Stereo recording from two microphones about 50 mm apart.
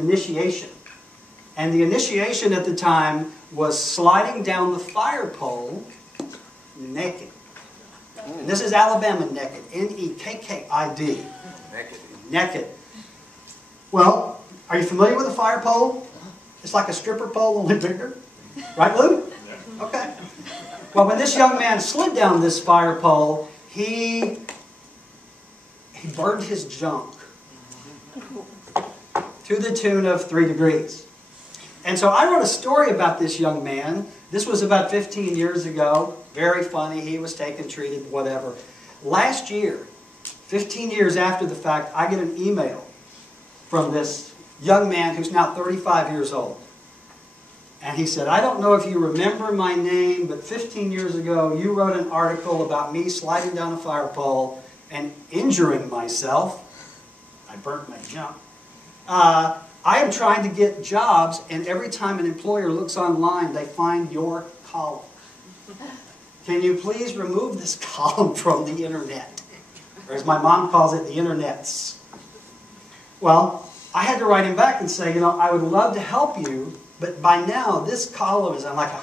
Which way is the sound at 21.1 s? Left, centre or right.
Centre.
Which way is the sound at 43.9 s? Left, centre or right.
Centre.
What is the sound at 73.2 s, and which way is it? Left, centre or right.
A man's voice, centre.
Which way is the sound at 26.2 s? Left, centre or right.
Centre.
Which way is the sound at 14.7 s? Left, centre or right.
Centre.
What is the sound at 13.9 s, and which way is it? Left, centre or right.
Speech, centre.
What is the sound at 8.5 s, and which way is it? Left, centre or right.
Speech, centre.